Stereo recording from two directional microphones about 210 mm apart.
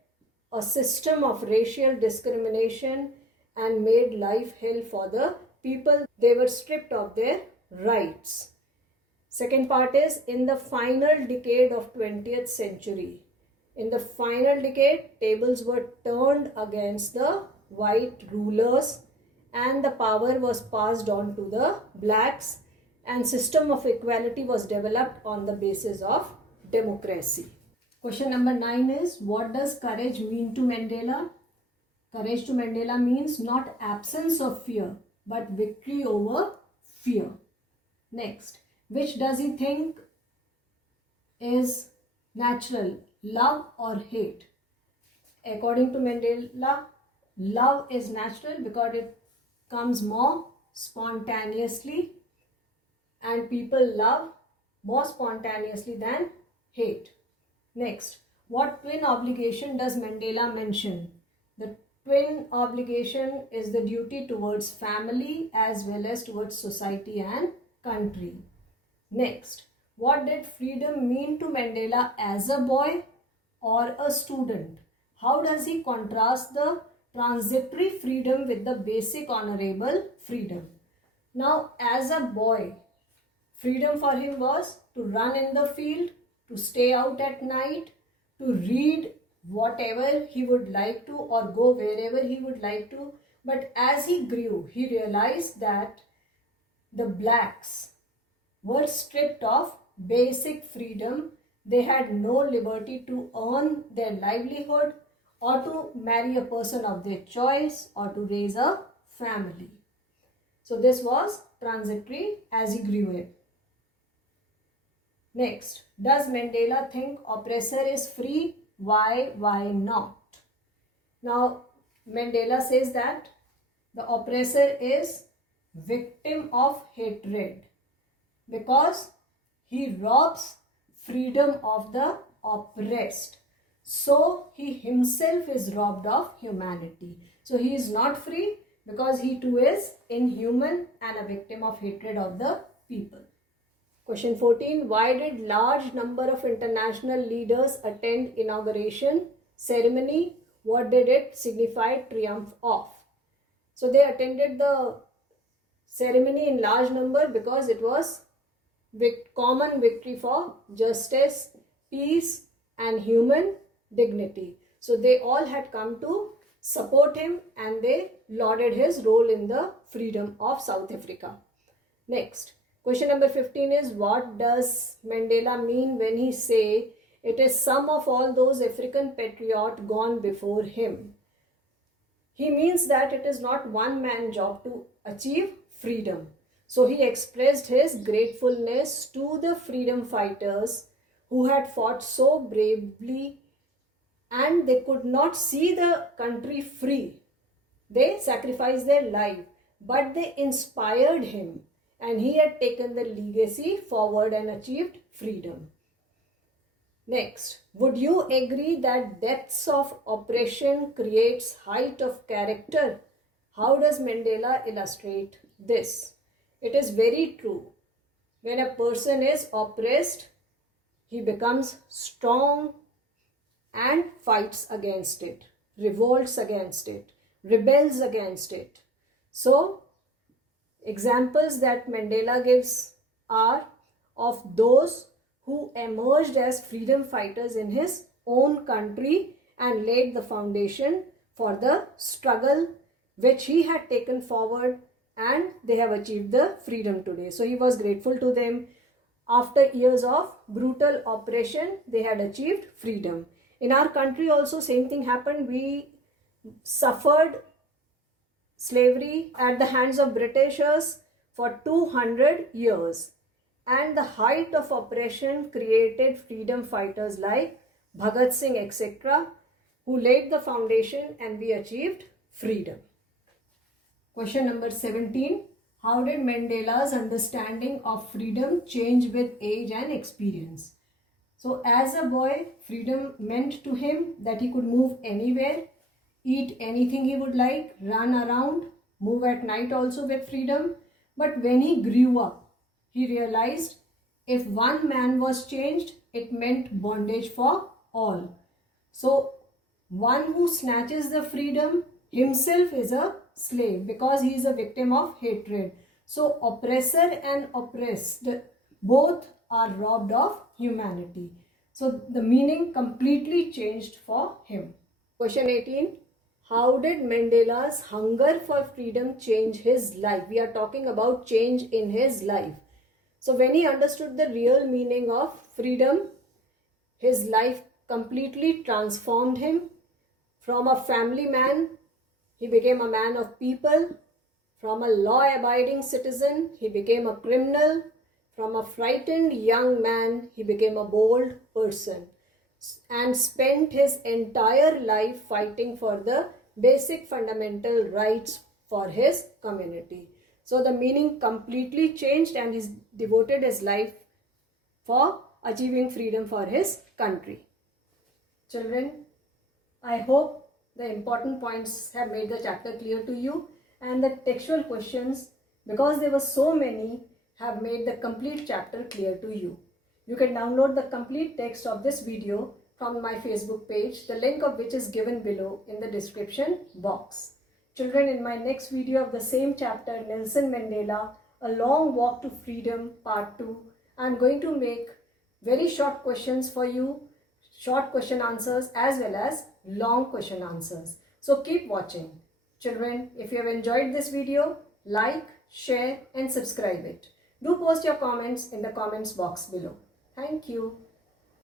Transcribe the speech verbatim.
a system of racial discrimination and made life hell for the people. They were stripped of their rights. Second part is in the final decade of twentieth century. In the final decade, tables were turned against the white rulers and the power was passed on to the blacks, and system of equality was developed on the basis of democracy. Question number nine is, what does courage mean to Mandela? Courage to Mandela means not absence of fear, but victory over fear. Next, which does he think is natural, love or hate? According to Mandela, love is natural because it comes more spontaneously, and people love more spontaneously than hate. Next, what twin obligation does Mandela mention? The twin obligation is the duty towards family as well as towards society and country. Next, what did freedom mean to Mandela as a boy or a student? How does he contrast the transitory freedom with the basic honorable freedom? Now, as a boy, freedom for him was to run in the field, to stay out at night, to read whatever he would like to or go wherever he would like to. But as he grew, he realized that the blacks were stripped of basic freedom. They had no liberty to earn their livelihood or to marry a person of their choice or to raise a family. So this was transitory as he grew it. Next, does Mandela think oppressor is free? Why, why not? Now, Mandela says that the oppressor is victim of hatred because he robs freedom of the oppressed. So, he himself is robbed of humanity. So, he is not free because he too is inhuman and a victim of hatred of the people. Question fourteen. Why did large number of international leaders attend inauguration ceremony? What did it signify triumph of? So they attended the ceremony in large number because it was vic- common victory for justice, peace and human dignity. So they all had come to support him and they lauded his role in the freedom of South Africa. Next. Question number fifteen is, what does Mandela mean when he say it is some of all those African patriots gone before him? He means that it is not one man job to achieve freedom. So he expressed his gratefulness to the freedom fighters who had fought so bravely and they could not see the country free. They sacrificed their life, but they inspired him. And he had taken the legacy forward and achieved freedom. Next, would you agree that depths of oppression creates height of character? How does Mandela illustrate this? It is very true. When a person is oppressed, he becomes strong and fights against it, revolts against it, rebels against it. So, examples that Mandela gives are of those who emerged as freedom fighters in his own country and laid the foundation for the struggle which he had taken forward, and they have achieved the freedom today. So he was grateful to them. After years of brutal oppression, they had achieved freedom. In our country also same thing happened. We suffered slavery at the hands of Britishers for two hundred years. And the height of oppression created freedom fighters like Bhagat Singh, et cetera, who laid the foundation and we achieved freedom. Question number seventeen. How did Mandela's understanding of freedom change with age and experience? So as a boy, freedom meant to him that he could move anywhere, eat anything he would like, run around, move at night also with freedom. But when he grew up, he realized if one man was changed, it meant bondage for all. So one who snatches the freedom himself is a slave because he is a victim of hatred. So oppressor and oppressed both are robbed of humanity. So the meaning completely changed for him. Question eighteen. How did Mandela's hunger for freedom change his life? We are talking about change in his life. So when he understood the real meaning of freedom, his life completely transformed him. From a family man, he became a man of people. From a law-abiding citizen, he became a criminal. From a frightened young man, he became a bold person and spent his entire life fighting for the basic fundamental rights for his community. So the meaning completely changed and he devoted his life for achieving freedom for his country. Children, I hope the important points have made the chapter clear to you, and the textual questions, because there were so many, have made the complete chapter clear to you. You can download the complete text of this video from my Facebook page, the link of which is given below in the description box. Children, in my next video of the same chapter, Nelson Mandela, A Long Walk to Freedom, Part two, I am going to make very short questions for you, short question answers as well as long question answers. So keep watching. Children, if you have enjoyed this video, like, share and subscribe it. Do post your comments in the comments box below. Thank you.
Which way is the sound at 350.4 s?
45° right (ahead or behind).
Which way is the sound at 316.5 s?
35° right (ahead or behind).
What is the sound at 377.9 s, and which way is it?
Speech, 15° left (ahead or behind).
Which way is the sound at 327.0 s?
40° right (ahead or behind).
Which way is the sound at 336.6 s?
35° right (ahead or behind).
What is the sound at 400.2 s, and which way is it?
Speech, 20° left (ahead or behind).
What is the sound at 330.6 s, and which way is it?
Speech, 40° right (ahead or behind).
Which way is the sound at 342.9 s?
40° right (ahead or behind).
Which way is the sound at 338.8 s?
40° right (ahead or behind).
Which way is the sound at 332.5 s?
40° right (ahead or behind).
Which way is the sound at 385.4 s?
15° left (ahead or behind).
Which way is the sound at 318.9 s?
35° right (ahead or behind).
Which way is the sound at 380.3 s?
10° left (ahead or behind).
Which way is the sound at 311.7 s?
40° left (ahead or behind).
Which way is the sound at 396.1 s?
20° left (ahead or behind).